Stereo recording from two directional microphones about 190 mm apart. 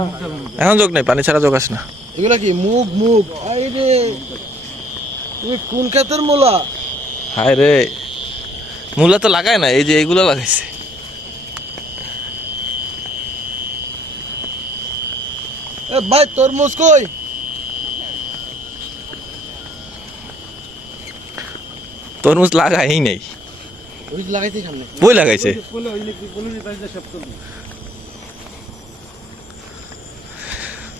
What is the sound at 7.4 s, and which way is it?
Speech, 5° left (ahead or behind).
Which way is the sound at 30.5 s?
10° right (ahead or behind).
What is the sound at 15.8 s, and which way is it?
Speech, 30° right (ahead or behind).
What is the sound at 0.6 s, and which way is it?
Speech, 10° right (ahead or behind).